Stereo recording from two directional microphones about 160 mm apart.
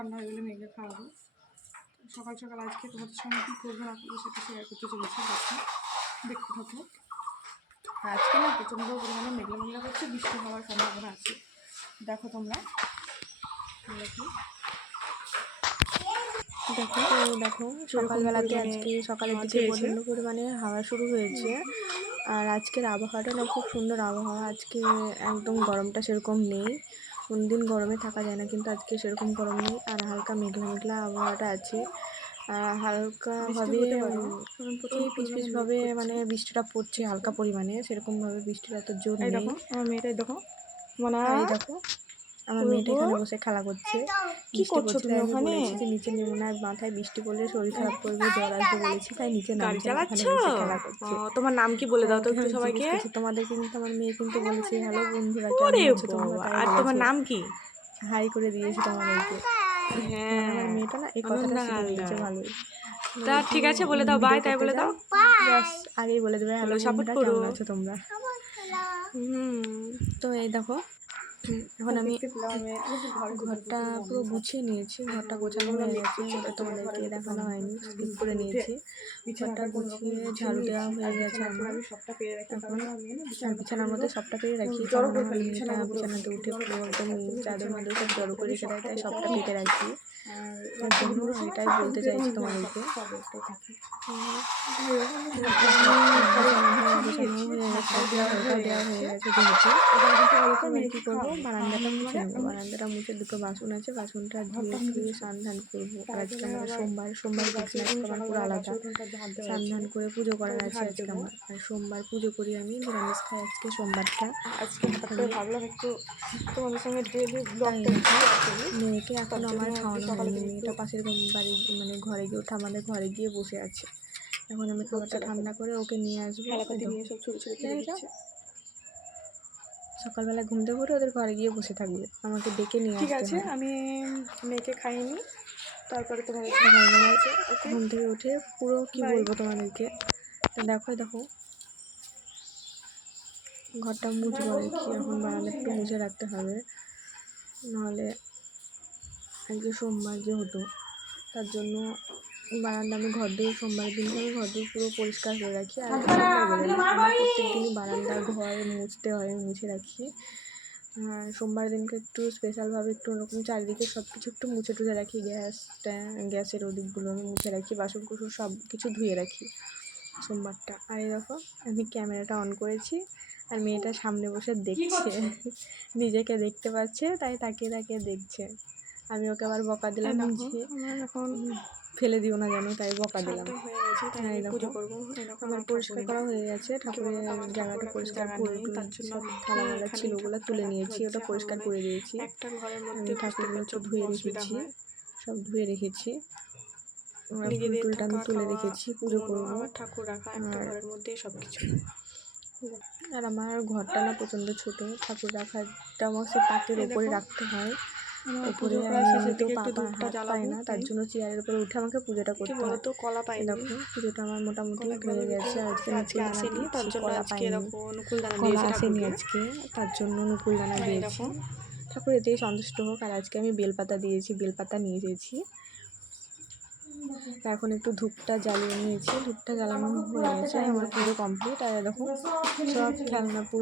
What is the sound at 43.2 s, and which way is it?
Speech, 30° right (ahead or behind).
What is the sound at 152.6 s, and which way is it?
Speech, 25° right (ahead or behind).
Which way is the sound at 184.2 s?
30° right (ahead or behind).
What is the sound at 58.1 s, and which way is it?
Speech, 35° right (ahead or behind).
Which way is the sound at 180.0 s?
15° right (ahead or behind).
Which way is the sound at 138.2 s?
35° right (ahead or behind).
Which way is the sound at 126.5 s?
45° left (ahead or behind).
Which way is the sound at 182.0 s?
30° right (ahead or behind).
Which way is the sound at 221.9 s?
30° right (ahead or behind).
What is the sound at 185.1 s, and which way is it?
Speech, 30° right (ahead or behind).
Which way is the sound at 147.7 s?
25° right (ahead or behind).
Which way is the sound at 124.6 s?
30° right (ahead or behind).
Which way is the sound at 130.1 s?
35° right (ahead or behind).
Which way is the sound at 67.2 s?
35° right (ahead or behind).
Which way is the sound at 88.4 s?
25° right (ahead or behind).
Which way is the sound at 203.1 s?
30° right (ahead or behind).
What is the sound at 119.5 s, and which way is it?
Speech, 30° right (ahead or behind).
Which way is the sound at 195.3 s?
30° right (ahead or behind).